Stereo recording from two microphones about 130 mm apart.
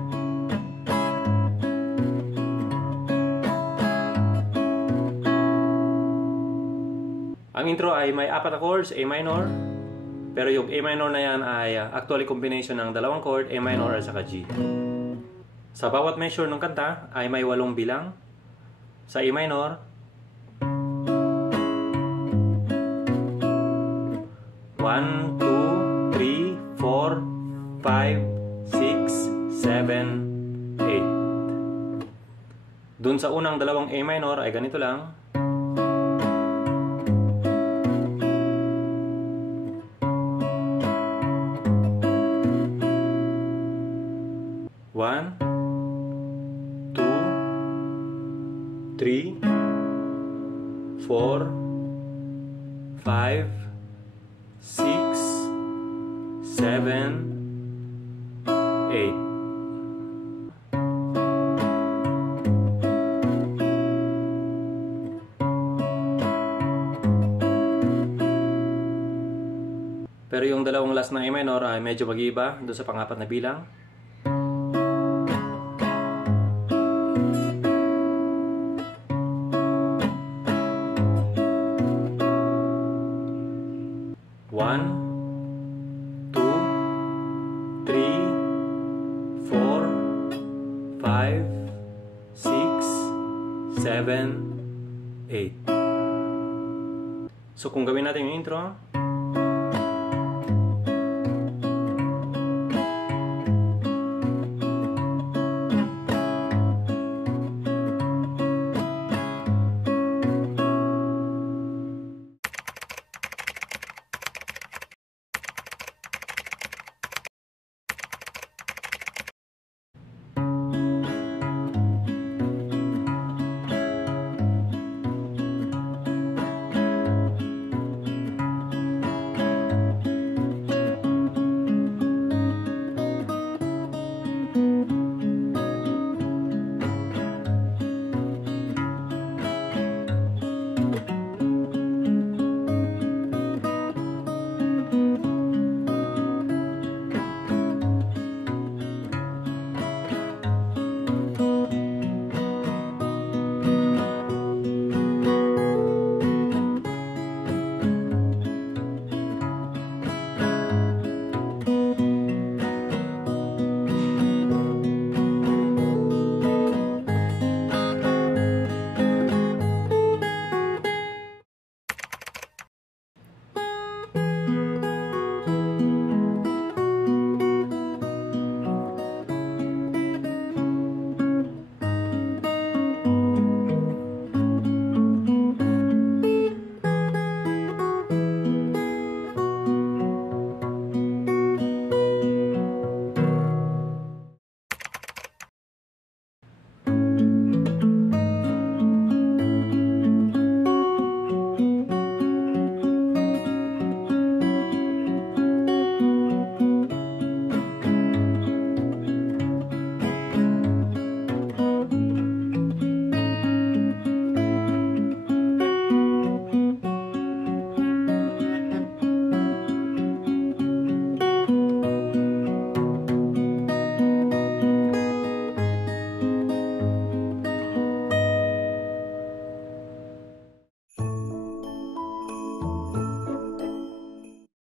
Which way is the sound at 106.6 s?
25° left (ahead or behind).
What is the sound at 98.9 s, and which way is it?
Music, 20° left (ahead or behind).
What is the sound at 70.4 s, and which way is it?
Speech, 15° right (ahead or behind).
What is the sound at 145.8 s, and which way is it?
Music, 15° left (ahead or behind).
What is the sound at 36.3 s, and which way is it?
Music, 25° left (ahead or behind).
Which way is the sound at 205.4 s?
10° left (ahead or behind).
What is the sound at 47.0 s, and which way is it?
Music, 40° left (ahead or behind).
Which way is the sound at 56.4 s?
10° right (ahead or behind).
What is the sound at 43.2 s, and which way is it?
Music, 30° left (ahead or behind).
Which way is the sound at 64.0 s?
35° left (ahead or behind).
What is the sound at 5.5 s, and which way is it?
Music, 30° left (ahead or behind).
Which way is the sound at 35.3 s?
15° left (ahead or behind).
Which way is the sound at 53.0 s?
10° right (ahead or behind).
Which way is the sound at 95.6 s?
40° left (ahead or behind).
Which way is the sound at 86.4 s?
45° left (ahead or behind).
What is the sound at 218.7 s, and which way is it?
Music, 5° left (ahead or behind).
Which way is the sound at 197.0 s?
15° left (ahead or behind).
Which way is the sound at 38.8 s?
30° left (ahead or behind).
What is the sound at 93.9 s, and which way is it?
Speech, 15° right (ahead or behind).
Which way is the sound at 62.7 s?
15° left (ahead or behind).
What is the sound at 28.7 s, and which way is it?
Music, 30° left (ahead or behind).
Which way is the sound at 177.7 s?
35° left (ahead or behind).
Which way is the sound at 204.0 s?
10° left (ahead or behind).